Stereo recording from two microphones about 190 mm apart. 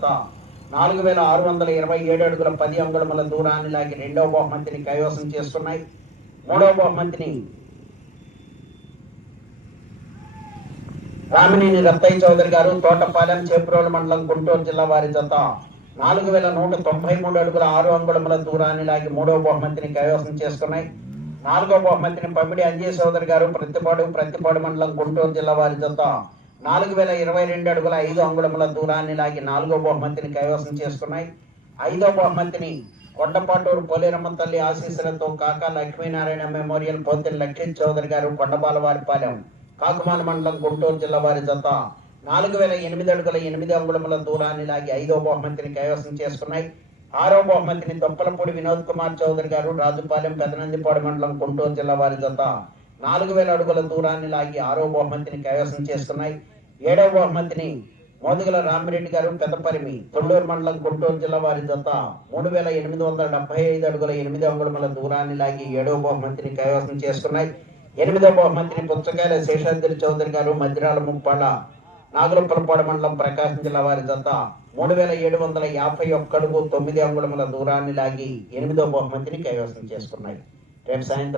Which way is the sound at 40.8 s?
30° right (ahead or behind).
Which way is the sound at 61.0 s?
30° right (ahead or behind).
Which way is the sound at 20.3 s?
30° right (ahead or behind).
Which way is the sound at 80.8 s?
30° right (ahead or behind).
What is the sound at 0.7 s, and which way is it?
A man's voice, 30° right (ahead or behind).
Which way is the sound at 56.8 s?
30° right (ahead or behind).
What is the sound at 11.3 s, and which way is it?
A man's voice, 30° right (ahead or behind).